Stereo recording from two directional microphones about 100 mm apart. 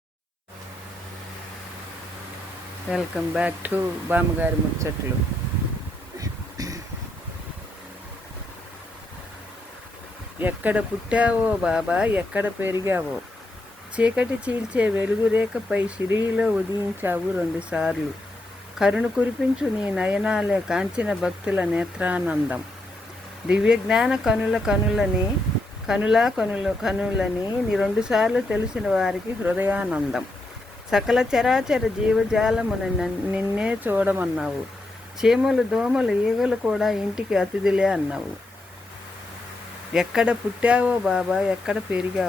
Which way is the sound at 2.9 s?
5° right (ahead or behind).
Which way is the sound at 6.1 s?
35° right (ahead or behind).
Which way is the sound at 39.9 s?
5° right (ahead or behind).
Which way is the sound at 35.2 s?
5° right (ahead or behind).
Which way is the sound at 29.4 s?
15° right (ahead or behind).